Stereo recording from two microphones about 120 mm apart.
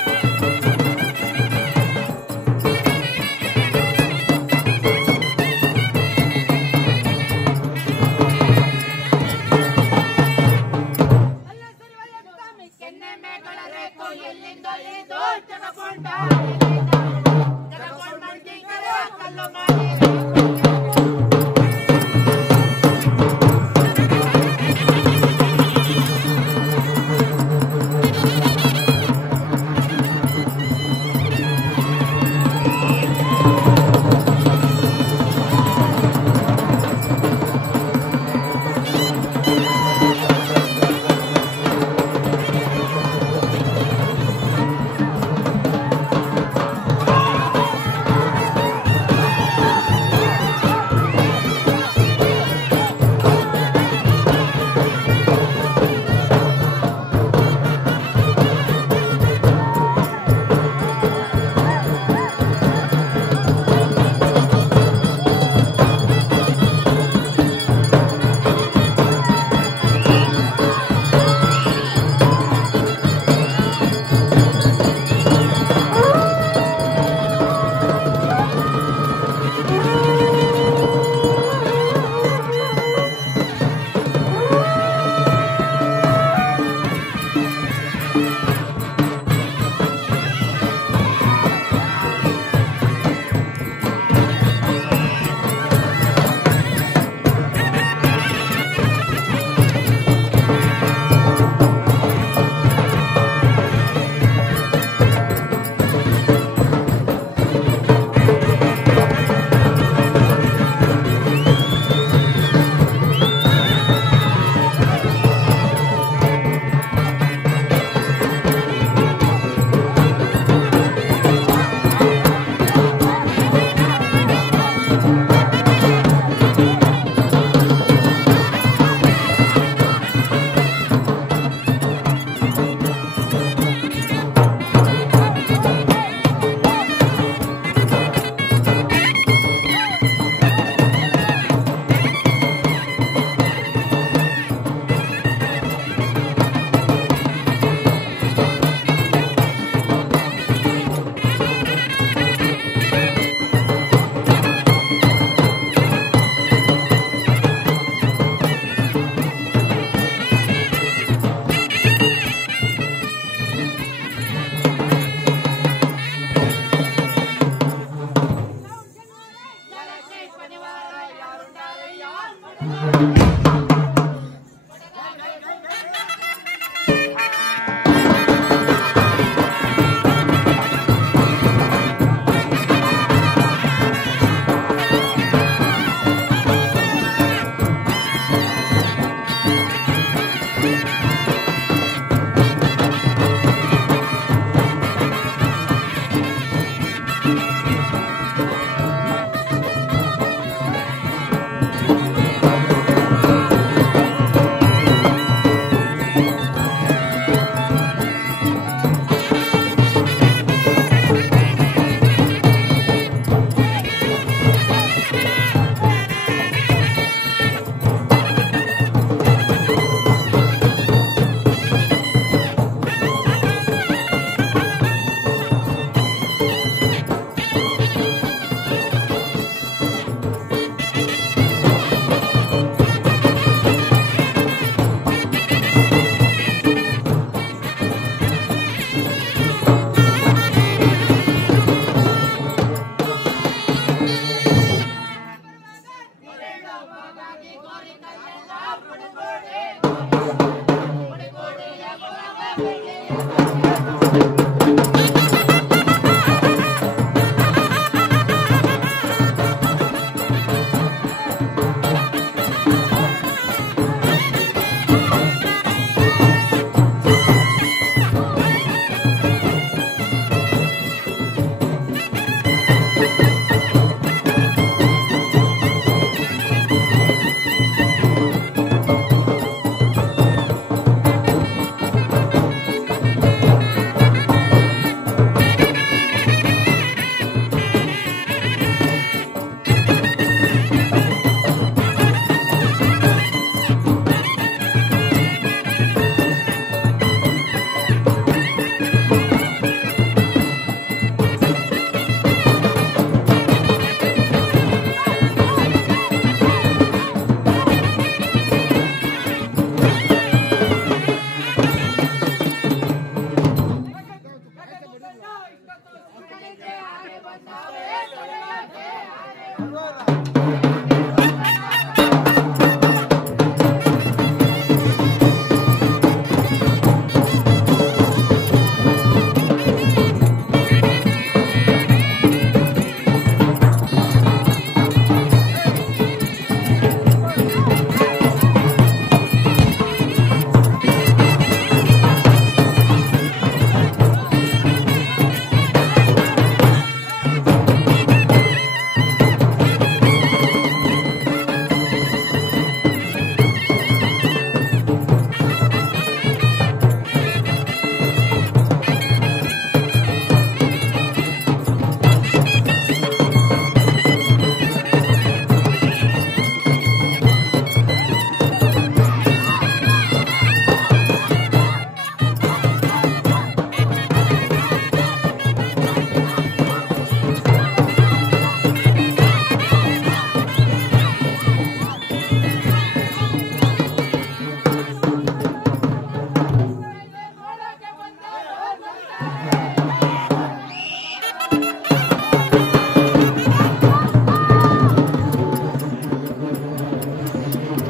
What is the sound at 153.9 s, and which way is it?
Music, 40° right (ahead or behind).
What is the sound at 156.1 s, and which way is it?
Music, 40° right (ahead or behind).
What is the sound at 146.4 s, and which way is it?
Music, 35° right (ahead or behind).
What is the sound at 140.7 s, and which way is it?
Music, 65° right (ahead or behind).